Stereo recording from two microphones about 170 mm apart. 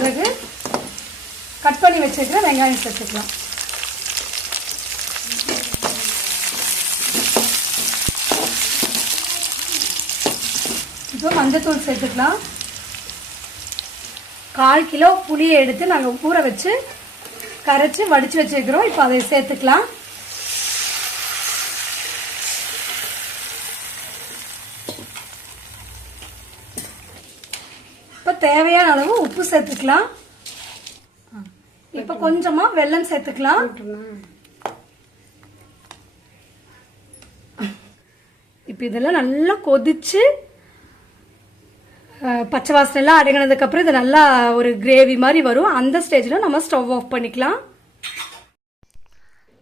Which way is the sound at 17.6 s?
15° right (ahead or behind).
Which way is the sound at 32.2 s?
15° right (ahead or behind).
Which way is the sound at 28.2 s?
20° right (ahead or behind).